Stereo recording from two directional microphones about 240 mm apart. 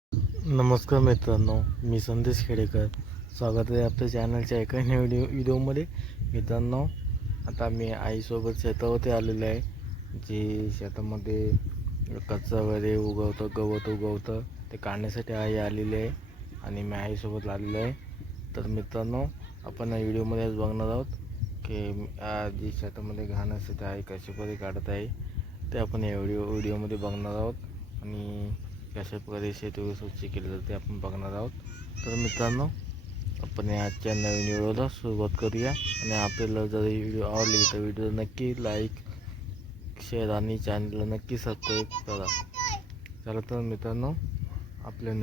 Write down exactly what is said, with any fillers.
नमस्कार मित्रांनो, मी संदेश खेडेकर. स्वागत आहे आपल्या चॅनलच्या एका व्हिडिओ व्हिडिओमध्ये. मित्रांनो, आता मी आईसोबत शेतावरती आलेलो आहे. जे शेतामध्ये कचरा वगैरे उगवतं, गवत उगवतं, ते काढण्यासाठी आई आलेली आहे आणि मी आईसोबत आलेलो आहे. तर मित्रांनो, आपण या व्हिडिओमध्ये आज बघणार आहोत की जी शेतामध्ये घाण असते ते आई कशा प्रकारे काढत आहे, ते आपण या व्हिडिओ व्हिडिओमध्ये बघणार आहोत. आणि कशा प्रकारे शेती स्वच्छ केले जाते आपण बघणार आहोत. तर मित्रांनो, आपण आजच्या नवीन व्हिडिओला सुरुवात करूया. आणि आपल्याला जर ही व्हिडिओ आवडली तर व्हिडिओ नक्की लाईक, शेअर आणि चॅनलला नक्की सबस्क्राईब करा. चला तर मित्रांनो, आपल्या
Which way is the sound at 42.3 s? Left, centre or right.
Left.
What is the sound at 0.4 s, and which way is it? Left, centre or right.
Speech, centre.